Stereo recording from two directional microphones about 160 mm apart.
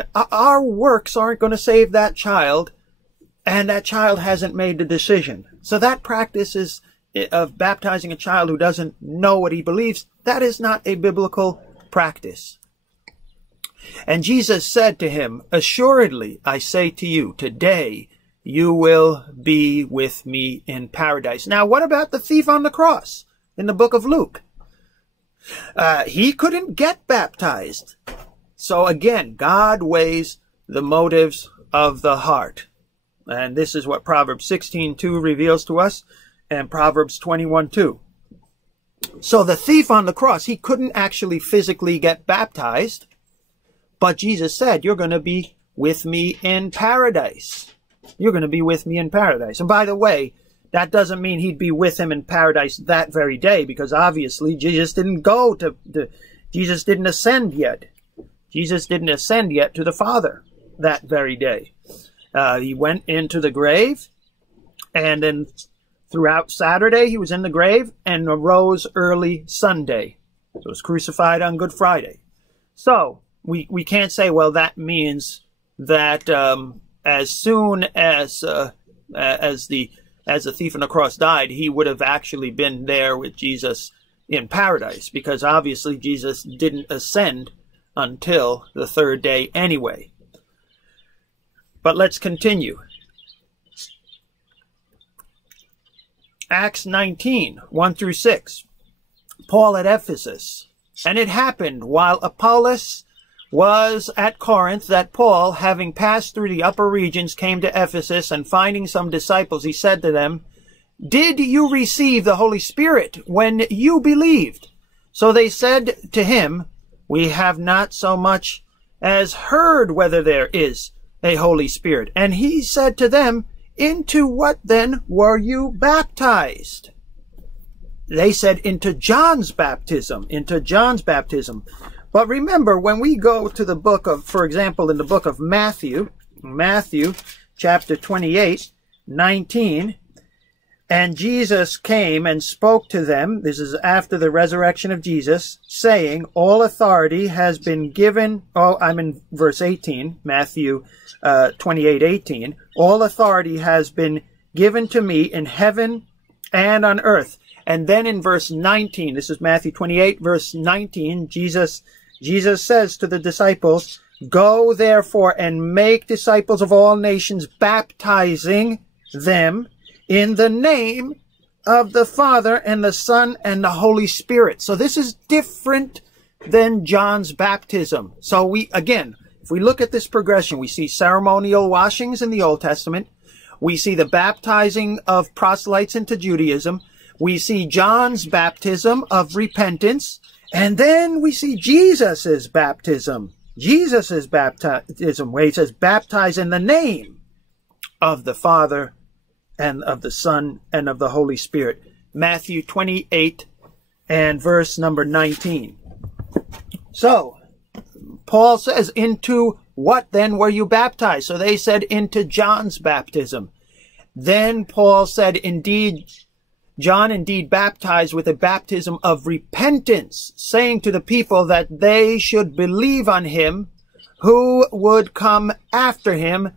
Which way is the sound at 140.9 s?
15° right (ahead or behind).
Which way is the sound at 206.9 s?
20° right (ahead or behind).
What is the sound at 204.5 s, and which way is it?
Speech, 20° right (ahead or behind).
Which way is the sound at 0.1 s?
15° right (ahead or behind).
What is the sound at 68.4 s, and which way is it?
Speech, 15° right (ahead or behind).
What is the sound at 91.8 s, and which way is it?
Speech, 10° right (ahead or behind).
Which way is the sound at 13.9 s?
5° right (ahead or behind).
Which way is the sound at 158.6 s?
10° right (ahead or behind).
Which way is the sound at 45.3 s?
20° right (ahead or behind).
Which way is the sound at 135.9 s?
20° right (ahead or behind).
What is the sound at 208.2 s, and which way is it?
Speech, 5° right (ahead or behind).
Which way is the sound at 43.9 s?
20° right (ahead or behind).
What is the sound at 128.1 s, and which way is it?
Speech, 15° right (ahead or behind).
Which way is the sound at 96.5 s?
10° right (ahead or behind).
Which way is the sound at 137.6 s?
20° right (ahead or behind).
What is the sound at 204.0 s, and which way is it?
Speech, 10° right (ahead or behind).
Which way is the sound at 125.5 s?
20° right (ahead or behind).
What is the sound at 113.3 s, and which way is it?
A woman's voice, 10° right (ahead or behind).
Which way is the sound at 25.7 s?
15° right (ahead or behind).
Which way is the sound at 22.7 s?
10° right (ahead or behind).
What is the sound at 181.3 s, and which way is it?
Speech, 15° right (ahead or behind).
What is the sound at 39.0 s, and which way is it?
Speech, 5° right (ahead or behind).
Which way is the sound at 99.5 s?
15° right (ahead or behind).